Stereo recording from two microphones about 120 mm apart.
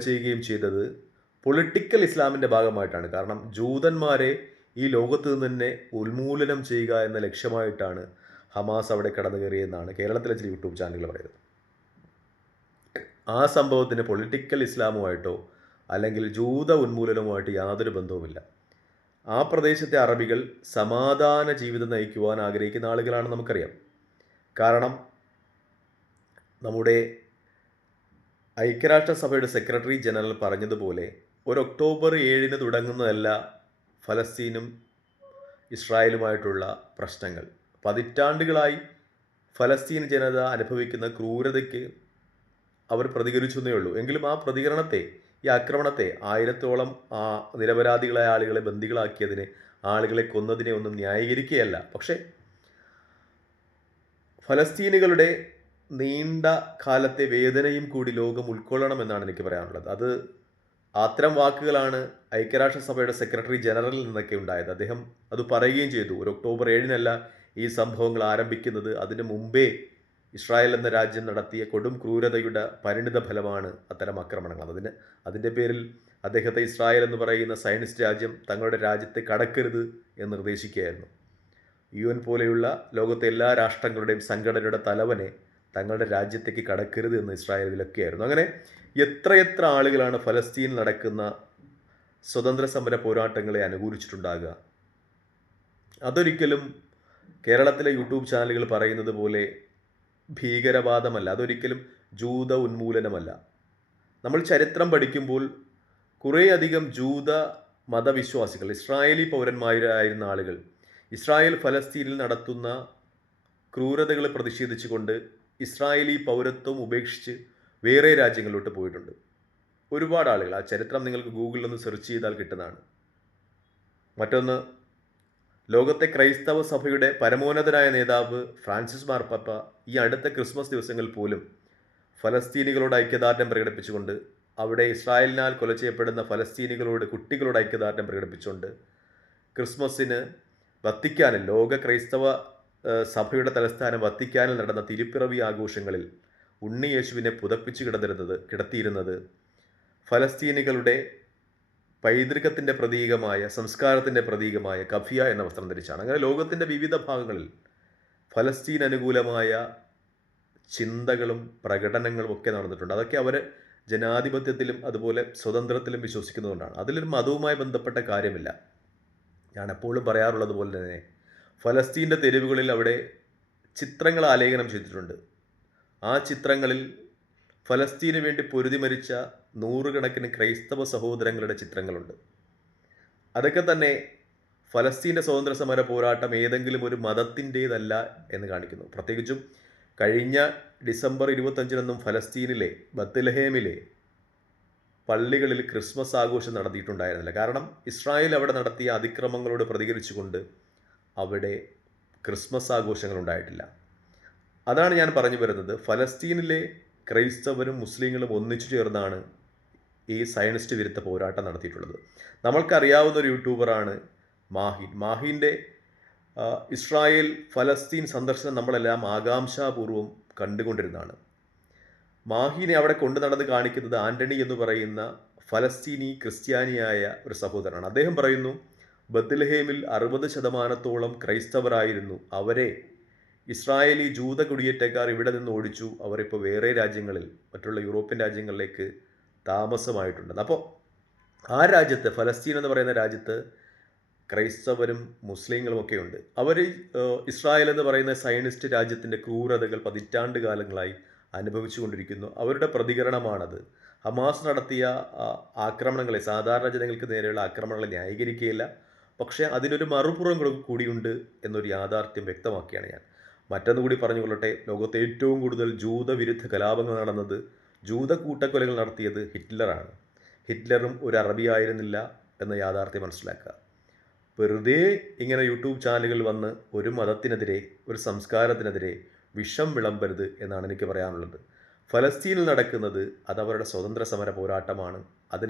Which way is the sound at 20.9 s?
45° right (ahead or behind).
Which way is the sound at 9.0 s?
25° right (ahead or behind).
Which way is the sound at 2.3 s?
30° right (ahead or behind).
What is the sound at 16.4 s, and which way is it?
A man's voice, 10° right (ahead or behind).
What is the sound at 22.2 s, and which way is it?
Speech, 35° right (ahead or behind).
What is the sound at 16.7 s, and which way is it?
Speech, 30° right (ahead or behind).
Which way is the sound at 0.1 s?
40° right (ahead or behind).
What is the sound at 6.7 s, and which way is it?
Speech, 35° right (ahead or behind).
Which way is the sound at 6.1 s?
45° right (ahead or behind).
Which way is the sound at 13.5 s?
40° right (ahead or behind).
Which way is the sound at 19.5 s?
30° right (ahead or behind).